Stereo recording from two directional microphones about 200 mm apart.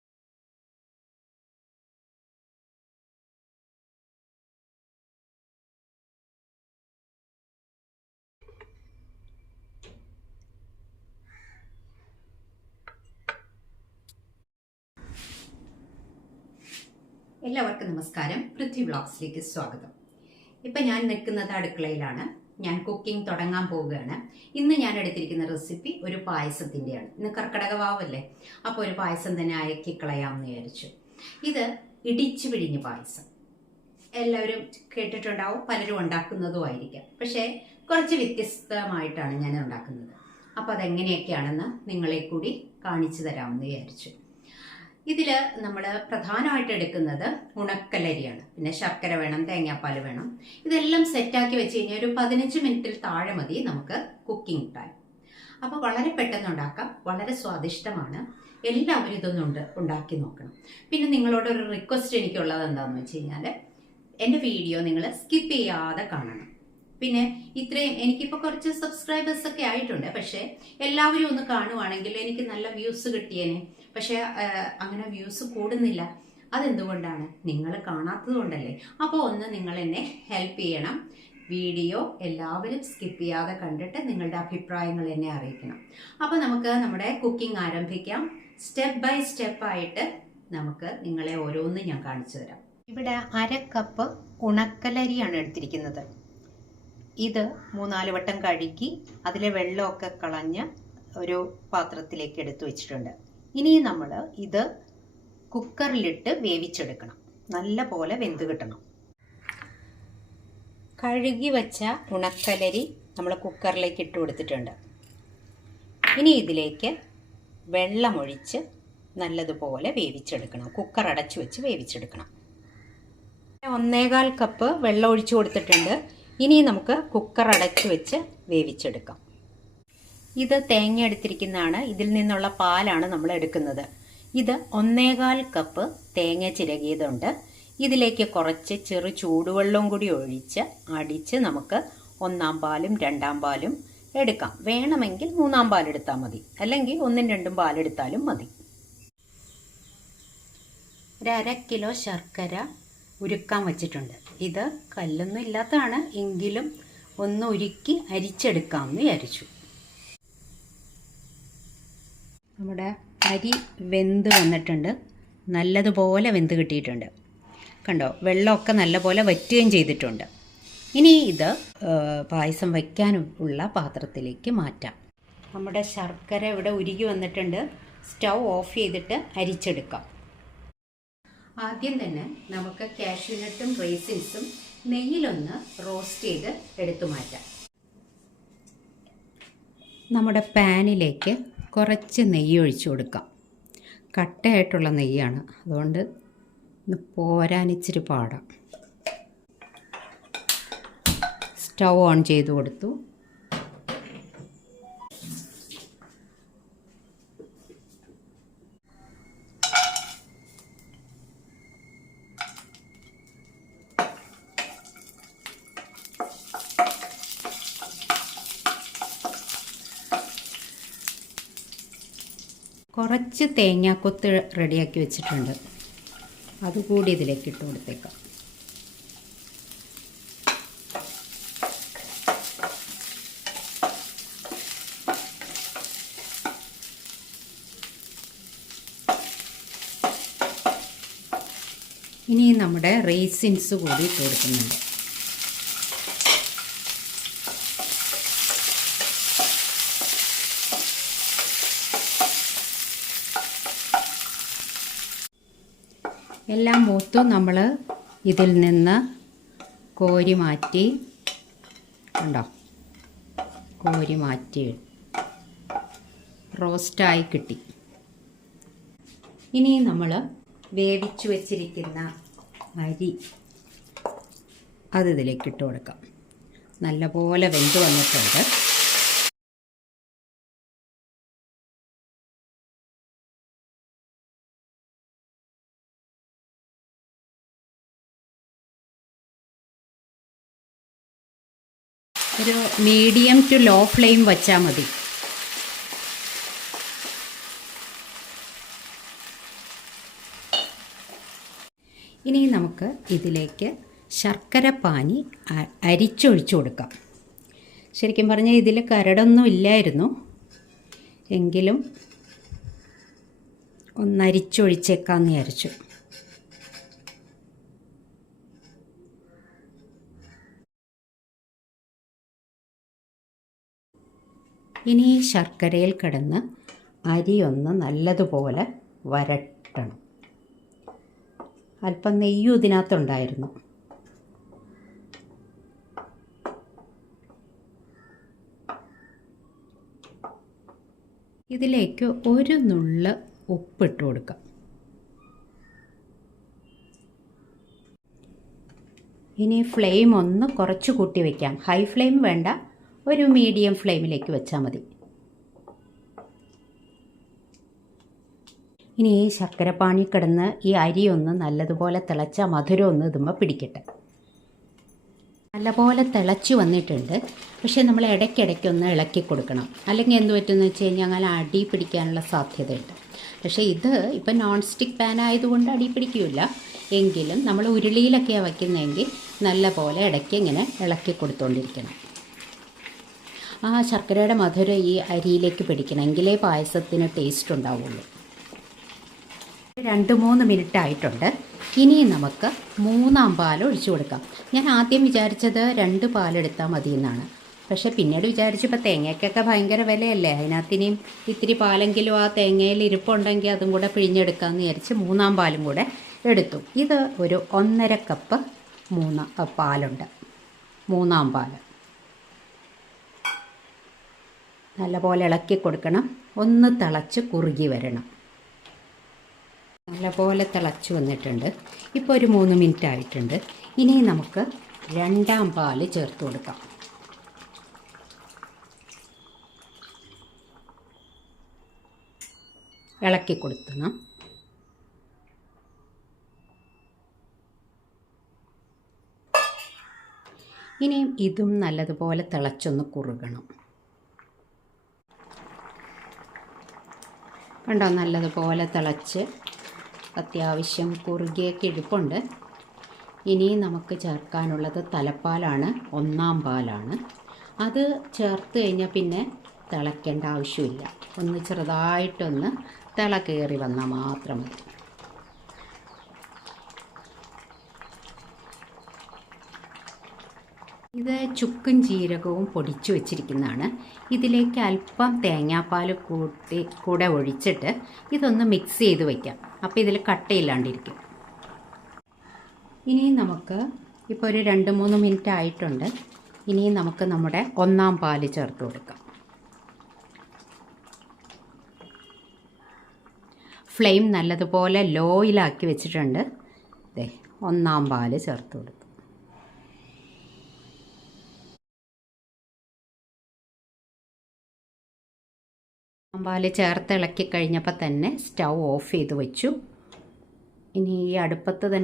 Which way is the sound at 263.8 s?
55° left (ahead or behind).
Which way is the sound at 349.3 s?
15° left (ahead or behind).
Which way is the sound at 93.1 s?
Centre (ahead or behind).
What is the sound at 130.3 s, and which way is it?
A woman's voice, 5° right (ahead or behind).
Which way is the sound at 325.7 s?
45° left (ahead or behind).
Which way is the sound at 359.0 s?
20° left (ahead or behind).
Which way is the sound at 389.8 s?
15° left (ahead or behind).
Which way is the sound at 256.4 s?
55° left (ahead or behind).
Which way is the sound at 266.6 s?
60° left (ahead or behind).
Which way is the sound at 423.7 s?
15° left (ahead or behind).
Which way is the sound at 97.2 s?
Centre (ahead or behind).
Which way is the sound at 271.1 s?
5° left (ahead or behind).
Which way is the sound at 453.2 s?
25° right (ahead or behind).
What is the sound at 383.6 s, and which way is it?
A woman's voice, 25° right (ahead or behind).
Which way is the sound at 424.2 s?
5° right (ahead or behind).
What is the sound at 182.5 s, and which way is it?
Speech, 5° left (ahead or behind).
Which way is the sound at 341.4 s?
40° left (ahead or behind).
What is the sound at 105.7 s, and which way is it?
Speech, centre (ahead or behind).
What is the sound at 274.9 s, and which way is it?
Speech, 55° left (ahead or behind).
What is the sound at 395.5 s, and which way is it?
A woman's voice, 20° right (ahead or behind).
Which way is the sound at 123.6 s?
5° right (ahead or behind).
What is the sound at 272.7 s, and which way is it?
Speech, 35° left (ahead or behind).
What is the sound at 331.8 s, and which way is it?
Speech, 15° left (ahead or behind).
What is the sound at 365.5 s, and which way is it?
Speech, 10° right (ahead or behind).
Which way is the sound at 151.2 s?
5° right (ahead or behind).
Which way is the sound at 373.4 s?
20° right (ahead or behind).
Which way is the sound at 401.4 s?
30° right (ahead or behind).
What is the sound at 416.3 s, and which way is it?
Speech, 15° right (ahead or behind).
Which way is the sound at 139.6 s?
5° right (ahead or behind).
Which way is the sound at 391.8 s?
20° right (ahead or behind).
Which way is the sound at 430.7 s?
Centre (ahead or behind).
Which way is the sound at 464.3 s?
30° right (ahead or behind).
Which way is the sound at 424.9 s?
30° right (ahead or behind).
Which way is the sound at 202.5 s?
55° left (ahead or behind).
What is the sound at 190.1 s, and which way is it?
A woman's voice, 30° left (ahead or behind).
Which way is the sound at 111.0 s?
Centre (ahead or behind).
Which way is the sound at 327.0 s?
20° left (ahead or behind).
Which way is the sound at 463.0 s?
Centre (ahead or behind).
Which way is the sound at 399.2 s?
15° left (ahead or behind).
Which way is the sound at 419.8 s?
25° left (ahead or behind).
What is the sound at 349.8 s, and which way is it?
Speech, centre (ahead or behind).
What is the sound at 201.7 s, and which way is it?
A woman's voice, 30° left (ahead or behind).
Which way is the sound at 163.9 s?
Centre (ahead or behind).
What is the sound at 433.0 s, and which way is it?
A woman's voice, 5° left (ahead or behind).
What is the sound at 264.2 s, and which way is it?
Speech, 60° left (ahead or behind).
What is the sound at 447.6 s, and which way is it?
Speech, 10° right (ahead or behind).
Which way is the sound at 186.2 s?
5° left (ahead or behind).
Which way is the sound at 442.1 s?
15° right (ahead or behind).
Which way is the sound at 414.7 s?
15° right (ahead or behind).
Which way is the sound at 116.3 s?
Centre (ahead or behind).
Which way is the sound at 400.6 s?
Centre (ahead or behind).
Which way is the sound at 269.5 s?
30° right (ahead or behind).